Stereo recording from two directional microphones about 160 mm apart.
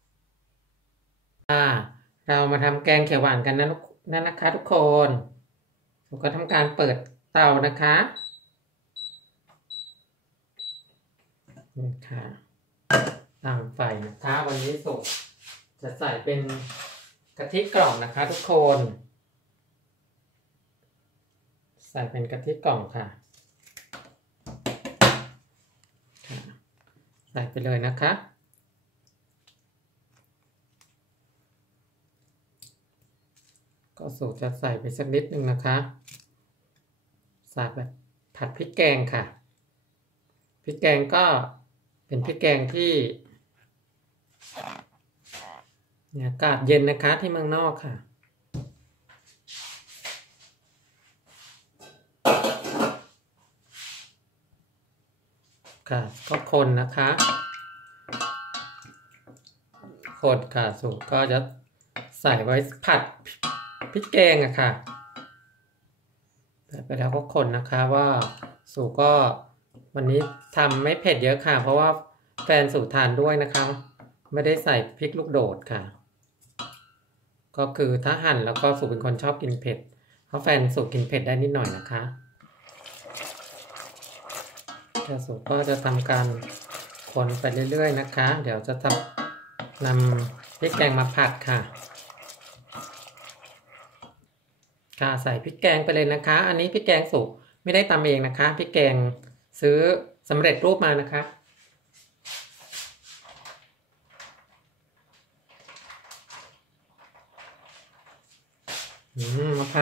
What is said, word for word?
เรามาทำแกงเขียวหวานกันนะนั่นนะคะทุกคนผมก็ทำการเปิดเตานะคะนี่ค่ะตั้งไฟนะคะวันนี้สุกจะใส่เป็นกะทิกล่องนะคะทุกคนใส่เป็นกะทิกล่องค่ะใส่ไปเลยนะคะก็สูตรจะใส่ไปสักนิดนึงนะคะใส่แบบผัดพริกแกงค่ะพริกแกงก็เป็นพริกแกงที่เนี่ยอากาศเย็นนะคะที่เมืองนอกค่ะค่ะก็คนนะคะคนค่ะสูตรก็จะใส่ไว้ผัดพริกแกงอะค่ะใส่ไปแล้วก็คนนะคะว่าสูตรก็วันนี้ทำไม่เผ็ดเยอะค่ะเพราะว่าแฟนสูตรทานด้วยนะคะไม่ได้ใส่พริกลูกโดดค่ะก็คือถ้าหั่นแล้วก็สูตรเป็นคนชอบกินเผ็ดเพราะแฟนสูตรกินเผ็ดได้นิดหน่อยนะคะแต่สูตรก็จะทำการคนไปเรื่อยๆนะคะเดี๋ยวจะทำนำพริกแกงมาผัดค่ะค่ะใส่พริกแกงไปเลยนะคะอันนี้พริกแกงสุกไม่ได้ตำเองนะคะพริกแกงซื้อสำเร็จรูปมานะคะอืมมะพร้าว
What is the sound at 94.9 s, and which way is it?
Speech, 65° right (ahead or behind).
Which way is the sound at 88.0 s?
65° right (ahead or behind).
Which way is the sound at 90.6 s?
60° right (ahead or behind).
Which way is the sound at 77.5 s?
65° right (ahead or behind).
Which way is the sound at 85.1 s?
65° right (ahead or behind).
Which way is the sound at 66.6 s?
65° right (ahead or behind).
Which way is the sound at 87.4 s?
65° right (ahead or behind).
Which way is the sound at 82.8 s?
15° left (ahead or behind).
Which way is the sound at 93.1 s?
15° left (ahead or behind).